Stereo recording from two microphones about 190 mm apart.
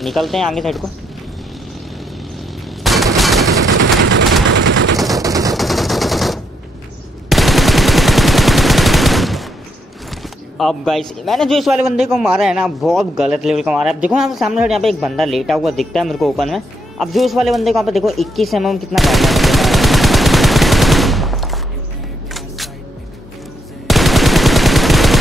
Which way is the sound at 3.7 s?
70° right (ahead or behind).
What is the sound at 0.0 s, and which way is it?
A man's voice, centre (ahead or behind).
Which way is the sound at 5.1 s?
20° right (ahead or behind).